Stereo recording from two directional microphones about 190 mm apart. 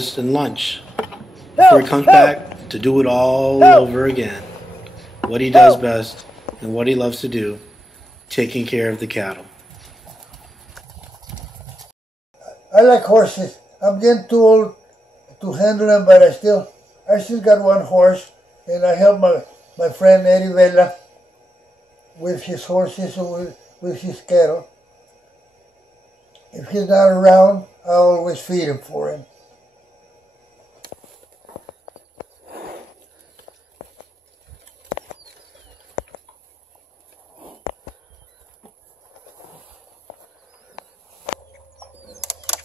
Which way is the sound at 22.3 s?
Centre (ahead or behind).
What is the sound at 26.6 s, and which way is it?
Speech, centre (ahead or behind).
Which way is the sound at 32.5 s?
55° right (ahead or behind).